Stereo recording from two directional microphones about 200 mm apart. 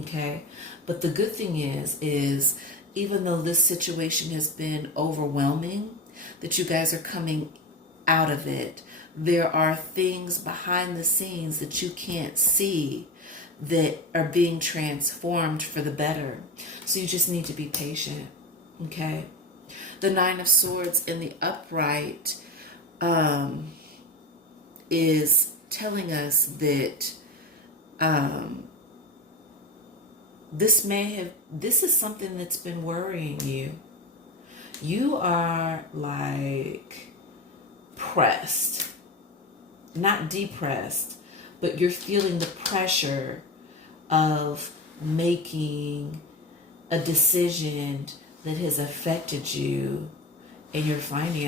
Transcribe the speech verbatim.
Okay, but the good thing is, is even though this situation has been overwhelming, that you guys are coming out of it. There are things behind the scenes that you can't see that are being transformed for the better. So you just need to be patient. Okay, the Nine of Swords in the upright um, is telling us that um, this may have, this is something that's been worrying you. You are like pressed, not depressed, but you're feeling the pressure of making a decision that has affected you in your finances.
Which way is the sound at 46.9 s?
35° right (ahead or behind).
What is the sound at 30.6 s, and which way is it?
Speech, 45° right (ahead or behind).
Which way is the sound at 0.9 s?
35° right (ahead or behind).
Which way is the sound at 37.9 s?
35° right (ahead or behind).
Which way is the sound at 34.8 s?
40° right (ahead or behind).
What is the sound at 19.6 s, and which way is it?
A woman's voice, 45° right (ahead or behind).